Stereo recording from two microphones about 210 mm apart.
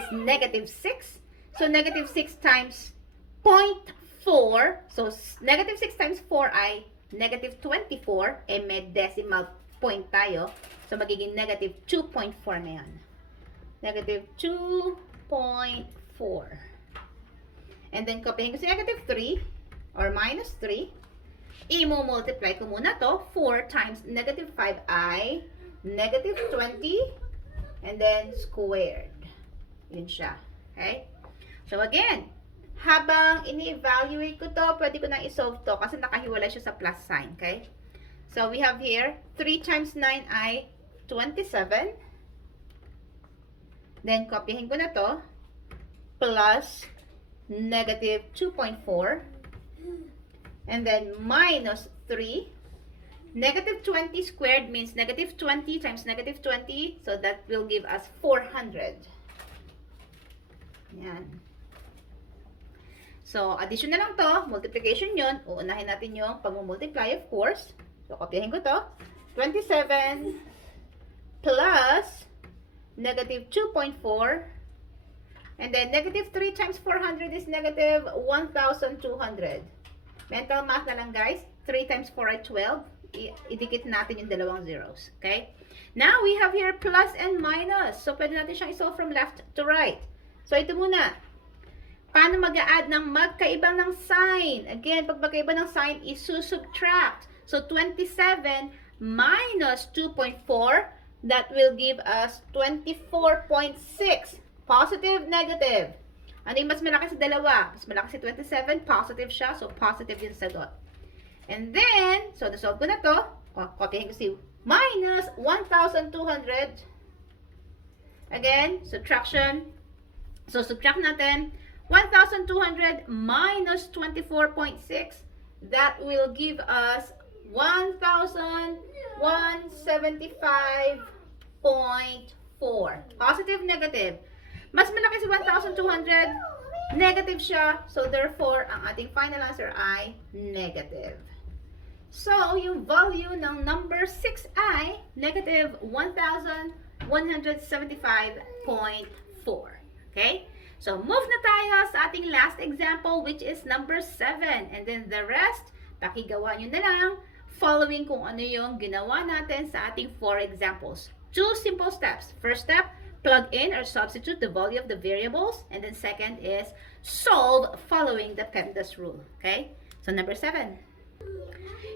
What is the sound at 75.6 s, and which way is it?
A woman's voice, 45° right (ahead or behind).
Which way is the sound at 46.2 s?
35° right (ahead or behind).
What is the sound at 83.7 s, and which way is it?
A woman's voice, 45° right (ahead or behind).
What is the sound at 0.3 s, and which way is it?
Speech, 45° right (ahead or behind).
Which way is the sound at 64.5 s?
45° right (ahead or behind).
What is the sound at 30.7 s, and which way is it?
A woman's voice, 50° right (ahead or behind).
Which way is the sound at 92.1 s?
45° right (ahead or behind).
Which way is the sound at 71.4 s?
35° right (ahead or behind).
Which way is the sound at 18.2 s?
45° right (ahead or behind).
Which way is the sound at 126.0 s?
50° right (ahead or behind).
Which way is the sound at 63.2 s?
50° right (ahead or behind).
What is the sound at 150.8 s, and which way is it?
A woman's voice, 55° right (ahead or behind).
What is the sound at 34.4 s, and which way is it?
A woman's voice, 40° right (ahead or behind).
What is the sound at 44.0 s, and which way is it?
A woman's voice, 40° right (ahead or behind).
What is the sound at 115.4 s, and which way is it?
A woman's voice, 40° right (ahead or behind).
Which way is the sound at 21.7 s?
50° right (ahead or behind).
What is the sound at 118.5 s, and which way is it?
Speech, 45° right (ahead or behind).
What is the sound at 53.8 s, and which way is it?
A woman's voice, 50° right (ahead or behind).